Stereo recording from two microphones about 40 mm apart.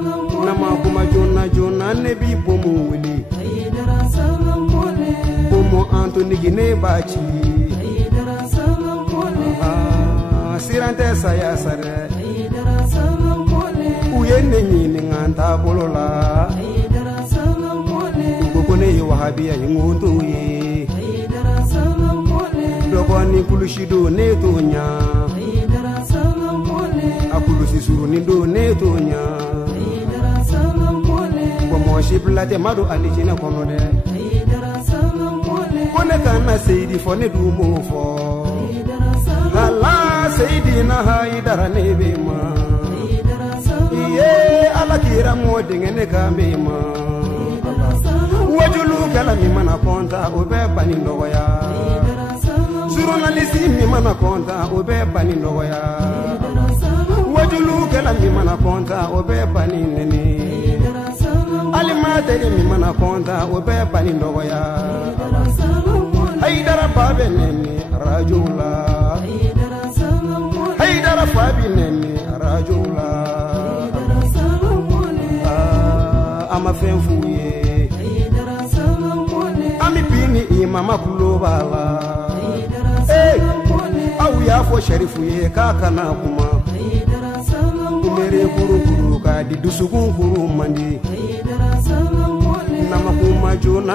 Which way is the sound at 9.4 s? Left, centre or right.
Right.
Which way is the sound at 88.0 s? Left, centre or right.
Right.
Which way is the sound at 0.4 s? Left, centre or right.
Right.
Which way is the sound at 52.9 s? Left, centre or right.
Right.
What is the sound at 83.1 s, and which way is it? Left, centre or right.
Music, right.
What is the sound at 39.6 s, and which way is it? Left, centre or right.
Music, right.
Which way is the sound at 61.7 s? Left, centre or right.
Right.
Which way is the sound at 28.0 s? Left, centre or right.
Right.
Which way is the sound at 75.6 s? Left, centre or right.
Right.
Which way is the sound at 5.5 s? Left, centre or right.
Right.